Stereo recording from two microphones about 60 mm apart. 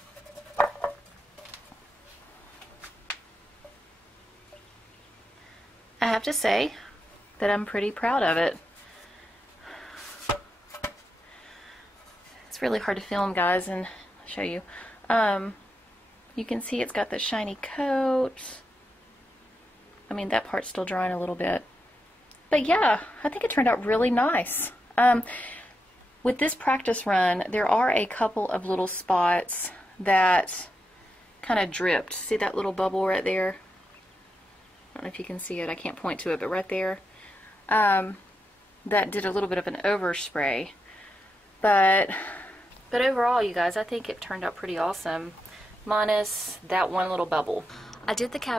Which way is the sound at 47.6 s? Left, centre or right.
Centre.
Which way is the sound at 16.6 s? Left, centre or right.
Left.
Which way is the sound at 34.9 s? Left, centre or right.
Centre.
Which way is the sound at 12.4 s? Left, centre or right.
Centre.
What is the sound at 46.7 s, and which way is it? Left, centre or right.
Speech, centre.